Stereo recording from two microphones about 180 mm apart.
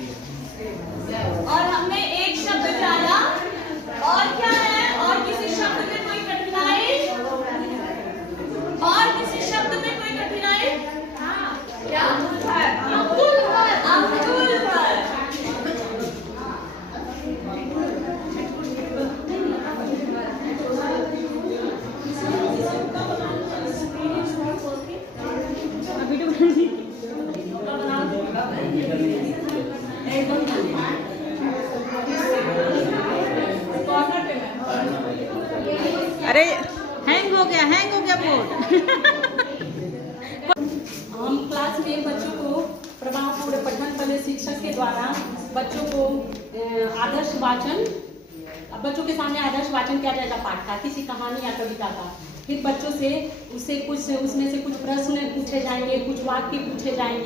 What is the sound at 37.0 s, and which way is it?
Chatter, 75° left (ahead or behind).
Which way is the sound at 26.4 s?
75° left (ahead or behind).